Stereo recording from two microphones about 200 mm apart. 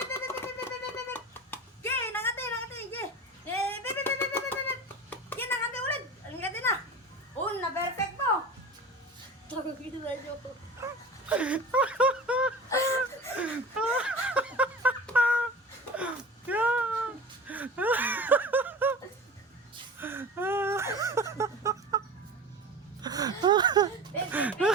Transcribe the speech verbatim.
Ge, nangati, nangati, ge. Eh, be, be, be, be, be, be, be. Ge, nangati ulit. Nangati na. Oh, na-perfect mo. Ginawa niyo ko.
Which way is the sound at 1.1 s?
10° left (ahead or behind).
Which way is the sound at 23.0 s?
20° right (ahead or behind).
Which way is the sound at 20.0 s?
10° right (ahead or behind).